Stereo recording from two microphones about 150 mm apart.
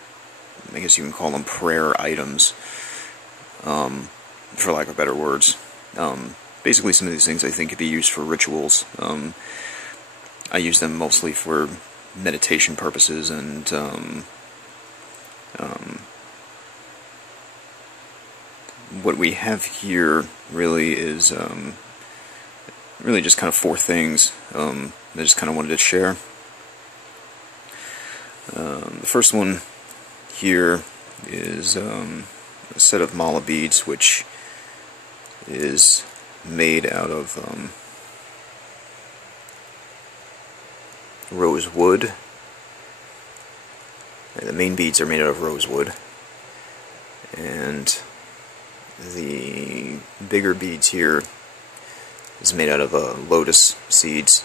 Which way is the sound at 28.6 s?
10° left (ahead or behind).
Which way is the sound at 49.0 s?
20° left (ahead or behind).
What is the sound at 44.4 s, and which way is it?
Speech, 25° left (ahead or behind).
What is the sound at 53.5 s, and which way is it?
Speech, centre (ahead or behind).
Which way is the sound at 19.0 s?
5° left (ahead or behind).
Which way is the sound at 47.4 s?
20° left (ahead or behind).